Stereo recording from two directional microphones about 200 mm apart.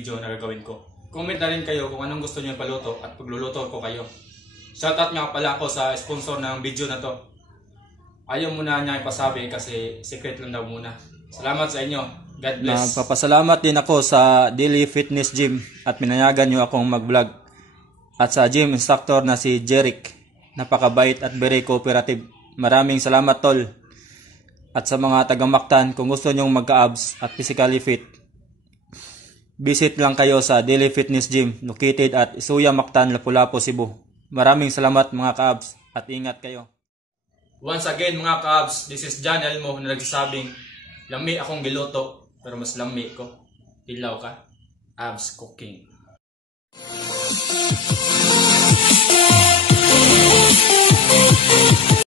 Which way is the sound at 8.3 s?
Centre (ahead or behind).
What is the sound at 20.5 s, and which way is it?
Speech, 20° right (ahead or behind).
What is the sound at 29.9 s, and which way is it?
Speech, 15° right (ahead or behind).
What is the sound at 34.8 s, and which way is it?
Speech, 15° right (ahead or behind).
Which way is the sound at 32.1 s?
20° right (ahead or behind).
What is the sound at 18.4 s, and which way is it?
Speech, 20° right (ahead or behind).